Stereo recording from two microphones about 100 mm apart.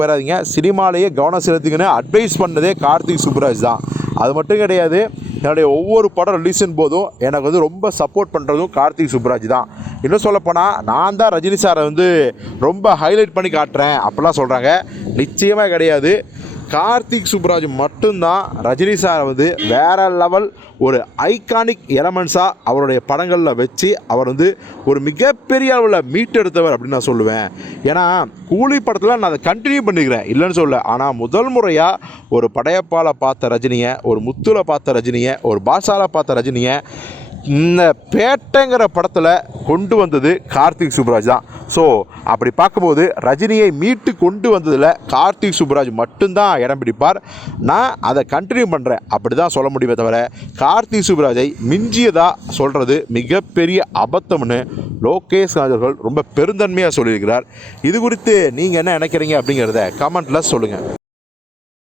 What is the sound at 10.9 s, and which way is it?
Speech, 20° right (ahead or behind).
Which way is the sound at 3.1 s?
30° right (ahead or behind).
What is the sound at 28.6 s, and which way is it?
Speech, 20° left (ahead or behind).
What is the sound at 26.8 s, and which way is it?
Speech, 35° left (ahead or behind).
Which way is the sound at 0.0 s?
20° right (ahead or behind).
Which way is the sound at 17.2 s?
70° left (ahead or behind).